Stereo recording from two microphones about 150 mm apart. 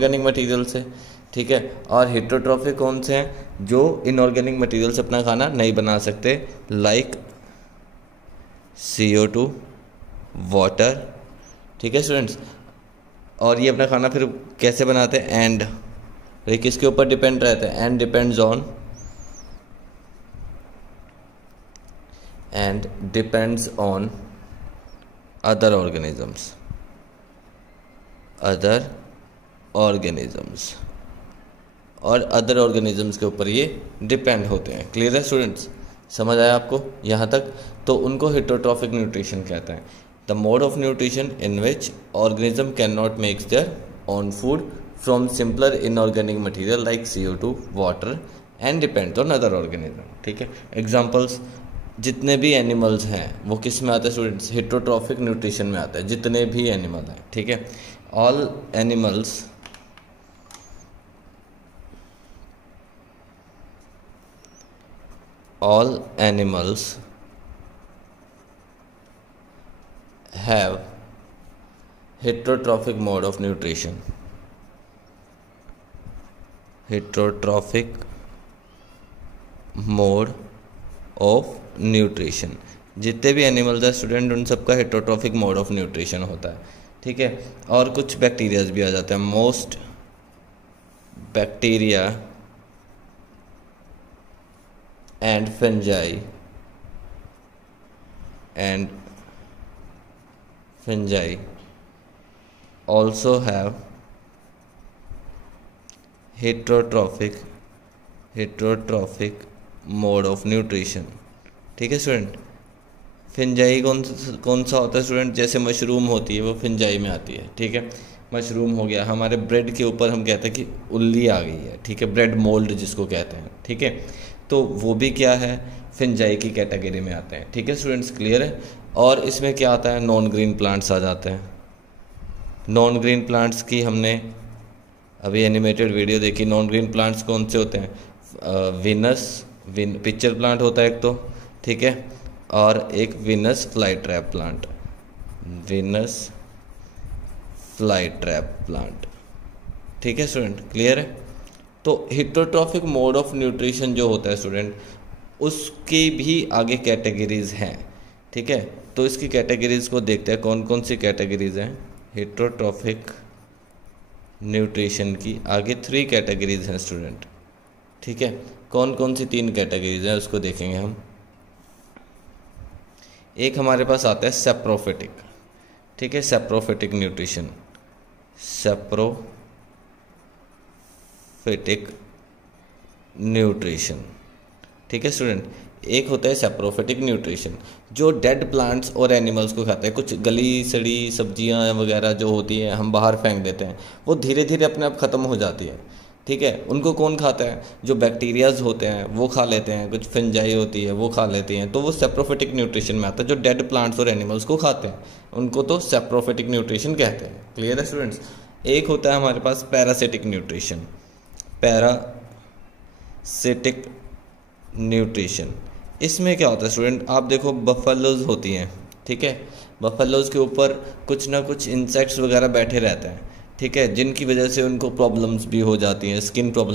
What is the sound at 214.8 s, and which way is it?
A man's voice, 55° right (ahead or behind).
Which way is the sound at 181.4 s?
60° right (ahead or behind).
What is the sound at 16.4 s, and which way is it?
A man's voice, 35° right (ahead or behind).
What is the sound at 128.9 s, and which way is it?
A man's voice, 45° right (ahead or behind).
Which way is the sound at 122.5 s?
45° right (ahead or behind).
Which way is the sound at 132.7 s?
60° right (ahead or behind).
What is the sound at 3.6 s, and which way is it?
A man's voice, 60° right (ahead or behind).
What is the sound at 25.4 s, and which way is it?
A man's voice, 70° right (ahead or behind).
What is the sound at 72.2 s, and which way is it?
A man's voice, 25° right (ahead or behind).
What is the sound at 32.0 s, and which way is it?
A man's voice, 60° right (ahead or behind).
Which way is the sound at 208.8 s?
55° right (ahead or behind).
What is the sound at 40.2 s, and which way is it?
A man's voice, 50° right (ahead or behind).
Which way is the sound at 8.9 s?
65° right (ahead or behind).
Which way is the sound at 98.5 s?
60° right (ahead or behind).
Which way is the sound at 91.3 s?
55° right (ahead or behind).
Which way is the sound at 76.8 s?
70° right (ahead or behind).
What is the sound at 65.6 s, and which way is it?
A man's voice, 50° right (ahead or behind).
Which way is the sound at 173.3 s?
60° right (ahead or behind).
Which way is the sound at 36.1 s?
30° right (ahead or behind).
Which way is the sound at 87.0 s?
75° right (ahead or behind).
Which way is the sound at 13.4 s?
75° right (ahead or behind).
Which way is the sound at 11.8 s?
30° right (ahead or behind).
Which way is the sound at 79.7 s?
65° right (ahead or behind).